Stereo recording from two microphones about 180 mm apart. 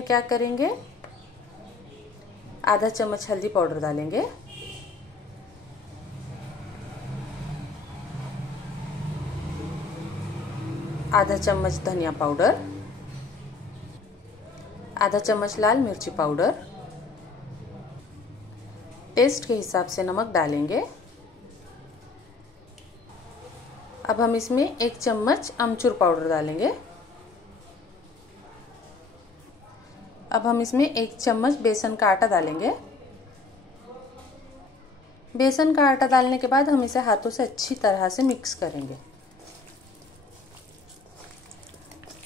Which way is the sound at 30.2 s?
20° left (ahead or behind).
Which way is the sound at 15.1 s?
15° left (ahead or behind).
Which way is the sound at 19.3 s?
20° left (ahead or behind).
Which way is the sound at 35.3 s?
20° left (ahead or behind).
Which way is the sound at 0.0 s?
20° left (ahead or behind).